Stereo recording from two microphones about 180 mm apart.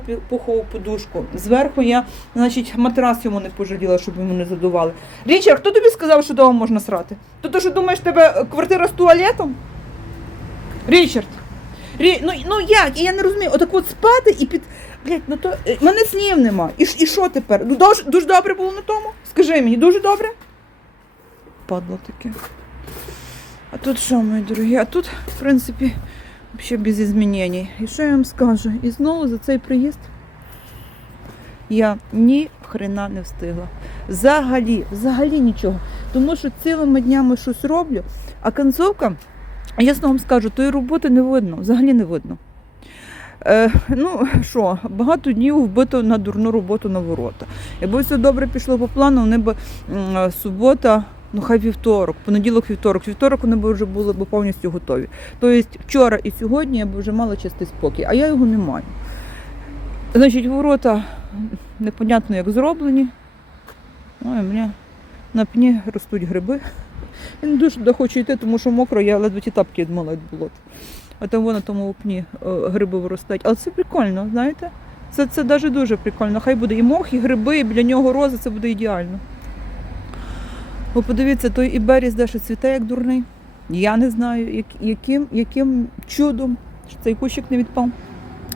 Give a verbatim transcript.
пухову подушку. Зверху я, значить, матрас йому не пожаліла, щоб йому не задували. Річард, хто тобі сказав, що вдома можна срати? То ти що думаєш, в тебе квартира з туалетом? Річард, Рі... ну, ну як? І я не розумію, отак от спати і під... Блять, ну то... Мене снів нема. І, і що тепер? Ну, дуже, дуже добре було на тому? Скажи мені, дуже добре? Падло таке. А тут що, мої дорогі? А тут, в принципі, взагалі без змінень. І що я вам скажу? І знову за цей приїзд я ні хрена не встигла. Взагалі, взагалі нічого. Тому що цілими днями щось роблю, а кінцовка, ясно вам скажу, тої роботи не видно, взагалі не видно. Е, ну що, багато днів вбито на дурну роботу на ворота. Якби все добре пішло по плану, вони б м, субота, ну хай вівторок, понеділок, вівторок, вівторок вони б вже були б повністю готові. Тобто вчора і сьогодні я б вже мала чистий спокій, а я його не маю. Значить, ворота непонятно як зроблені. Ой, у мене на пні ростуть гриби. Я не дуже туди хочу йти, тому що мокро, я ледве ті тапки відмила від болота. А там вон на тому пні гриби виростають. Але це прикольно, знаєте? Це, це навіть дуже прикольно. Хай буде і мох, і гриби, і біля нього рози, це буде ідеально. О, подивіться, той іберіс де ще цвіте як дурний. Я не знаю, яким, яким чудом цей кущик не відпав.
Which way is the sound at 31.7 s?
Centre (ahead or behind).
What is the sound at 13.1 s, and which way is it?
Speech, 20° left (ahead or behind).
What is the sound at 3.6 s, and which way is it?
A woman's voice, 15° left (ahead or behind).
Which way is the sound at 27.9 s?
15° left (ahead or behind).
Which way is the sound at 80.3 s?
Centre (ahead or behind).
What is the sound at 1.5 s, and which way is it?
A woman's voice, 5° right (ahead or behind).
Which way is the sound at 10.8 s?
5° right (ahead or behind).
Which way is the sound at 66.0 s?
15° left (ahead or behind).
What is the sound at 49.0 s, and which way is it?
Speech, centre (ahead or behind).